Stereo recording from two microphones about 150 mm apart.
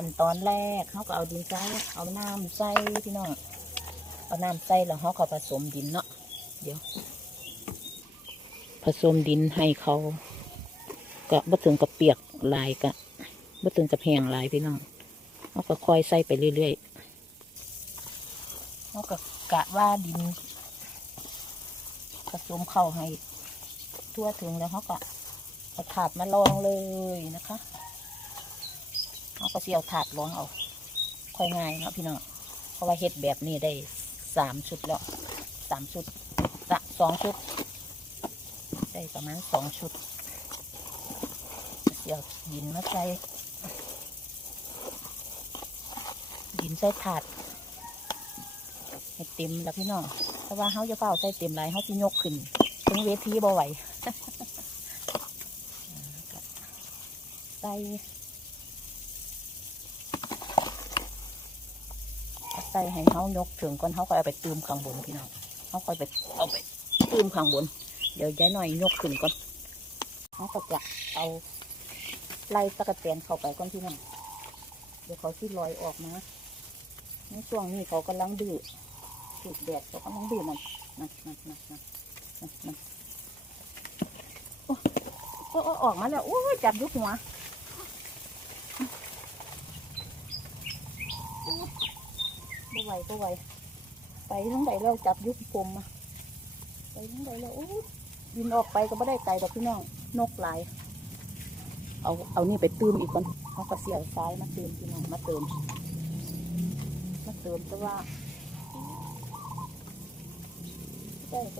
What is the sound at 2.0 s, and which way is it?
Speech, 15° right (ahead or behind).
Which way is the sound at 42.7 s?
20° left (ahead or behind).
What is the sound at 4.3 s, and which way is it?
Speech, 15° right (ahead or behind).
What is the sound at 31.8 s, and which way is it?
Speech, 5° right (ahead or behind).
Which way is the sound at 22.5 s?
Centre (ahead or behind).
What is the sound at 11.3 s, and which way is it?
Speech, 10° right (ahead or behind).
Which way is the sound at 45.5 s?
25° left (ahead or behind).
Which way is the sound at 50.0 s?
20° left (ahead or behind).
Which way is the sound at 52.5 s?
25° left (ahead or behind).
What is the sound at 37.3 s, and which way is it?
Speech, 30° left (ahead or behind).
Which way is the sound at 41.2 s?
20° left (ahead or behind).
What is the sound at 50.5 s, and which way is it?
Speech, 5° right (ahead or behind).